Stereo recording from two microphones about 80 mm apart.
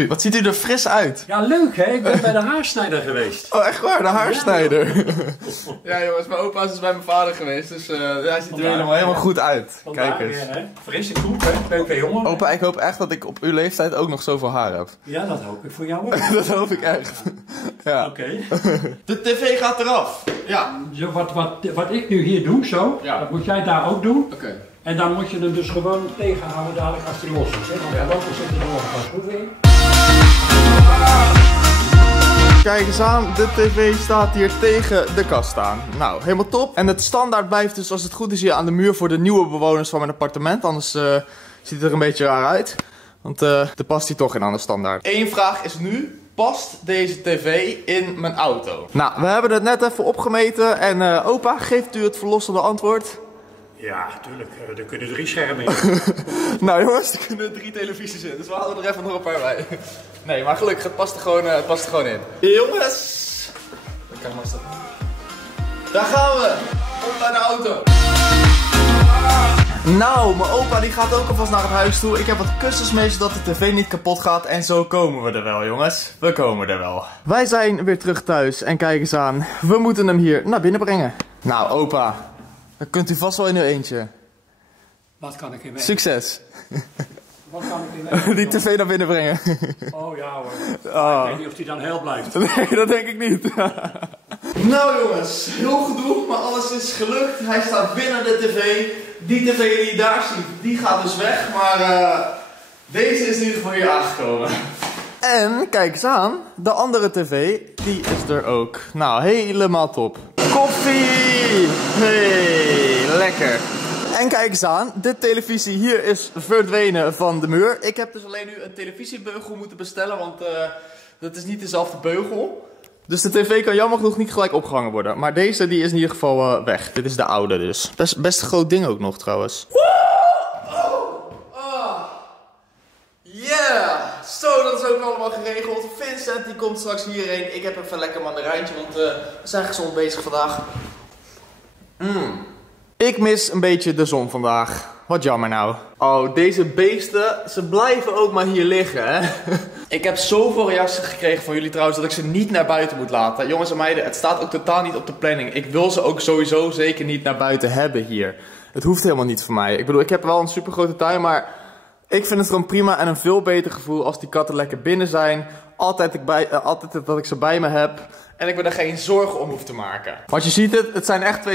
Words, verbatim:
Wat ziet u er fris uit? Ja, leuk hè? Ik ben bij de haarsnijder geweest. Oh, echt waar? De haarsnijder? Ja, ja jongens, mijn opa is dus bij mijn vader geweest, dus uh, hij ziet er helemaal, helemaal goed uit. Kijk eens. Weer, hè? Frisse koek, hè? Leuke jongen. Opa, ik hoop echt dat ik op uw leeftijd ook nog zoveel haar heb. Ja, dat hoop ik voor jou ook. Dat hoop ik echt. Ja. Oké. Okay. De tv gaat eraf. Ja. Zo, wat, wat, wat ik nu hier doe, zo, ja. Dat moet jij daar ook doen. Oké. Okay. En dan moet je hem dus gewoon tegenhouden dadelijk als hij los is. Hè? Want ja. Dan zit hij er nog pas goed in. Kijk eens aan, de tv staat hier tegen de kast staan. Nou, helemaal top. En het standaard blijft dus als het goed is hier aan de muur voor de nieuwe bewoners van mijn appartement. Anders uh, ziet het er een beetje raar uit. Want uh, er past hier toch in aan de standaard. Eén vraag is nu. Past deze tv in mijn auto? Nou, we hebben het net even opgemeten. En uh, opa, geeft u het verlossende antwoord? Ja, tuurlijk. Uh, er kunnen drie schermen in. Nou jongens, er kunnen drie televisies in. Dus we halen er even nog een paar bij. Nee, maar gelukkig, het past er gewoon, uh, het past er gewoon in. Jongens! Kijk maar eens. Daar gaan we! Op naar de auto! Nou, mijn opa die gaat ook alvast naar het huis toe. Ik heb wat kussens mee zodat de tv niet kapot gaat. En zo komen we er wel, jongens. We komen er wel. Wij zijn weer terug thuis. En kijk eens aan. We moeten hem hier naar binnen brengen. Nou, opa. Dat kunt u vast wel in uw eentje. Wat kan ik in mijn Succes. Wat kan ik in mijn eentje? Die tv naar binnen brengen. Oh ja hoor. Oh. Ik weet niet of die dan heel blijft. Nee, dat denk ik niet. Nou jongens, heel gedoe, maar alles is gelukt. Hij staat binnen de tv. Die tv die je daar ziet, die gaat dus weg. Maar uh, deze is in ieder geval hier aangekomen. En kijk eens aan, de andere tv, die is er ook. Nou, helemaal top. Koffie! Hey, lekker. En kijk eens aan, de televisie hier is verdwenen van de muur. Ik heb dus alleen nu een televisiebeugel moeten bestellen, want uh, dat is niet dezelfde beugel. Dus de tv kan jammer genoeg niet gelijk opgehangen worden. Maar deze die is in ieder geval uh, weg. Dit is de oude dus. Best, best een groot ding ook nog trouwens. Oh, oh. Yeah! Zo, dat is ook allemaal geregeld. Vincent die komt straks hierheen. Ik heb even een lekker mandarijntje, want uh, we zijn gezond bezig vandaag. Mm. Ik mis een beetje de zon vandaag. Wat jammer nou. Oh, deze beesten, ze blijven ook maar hier liggen, hè. Ik heb zoveel reacties gekregen van jullie trouwens dat ik ze niet naar buiten moet laten. Jongens en meiden, het staat ook totaal niet op de planning. Ik wil ze ook sowieso zeker niet naar buiten hebben hier. Het hoeft helemaal niet voor mij. Ik bedoel, ik heb wel een super grote tuin, maar ik vind het gewoon prima en een veel beter gevoel als die katten lekker binnen zijn. Altijd, ik bij, uh, altijd dat ik ze bij me heb. En ik me er geen zorgen om hoef te maken. Want je ziet het, het zijn echt twee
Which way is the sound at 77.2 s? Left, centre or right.
Centre.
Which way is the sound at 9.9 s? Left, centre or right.
Left.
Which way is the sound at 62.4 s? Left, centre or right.
Left.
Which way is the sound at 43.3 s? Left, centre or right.
Centre.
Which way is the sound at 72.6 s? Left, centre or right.
Left.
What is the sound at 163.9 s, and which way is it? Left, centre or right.
A man's voice, centre.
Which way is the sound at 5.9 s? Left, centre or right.
Centre.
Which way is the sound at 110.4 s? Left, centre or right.
Centre.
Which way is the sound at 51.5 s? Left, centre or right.
Centre.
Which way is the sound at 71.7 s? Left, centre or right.
Centre.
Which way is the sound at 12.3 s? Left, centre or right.
Left.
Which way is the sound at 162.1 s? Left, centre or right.
Left.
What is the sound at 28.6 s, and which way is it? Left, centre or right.
Speech, centre.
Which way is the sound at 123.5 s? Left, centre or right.
Centre.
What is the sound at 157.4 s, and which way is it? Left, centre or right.
Speech, left.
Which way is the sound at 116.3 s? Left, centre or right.
Centre.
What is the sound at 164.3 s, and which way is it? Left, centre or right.
A man's voice, left.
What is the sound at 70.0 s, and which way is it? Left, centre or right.
Speech, centre.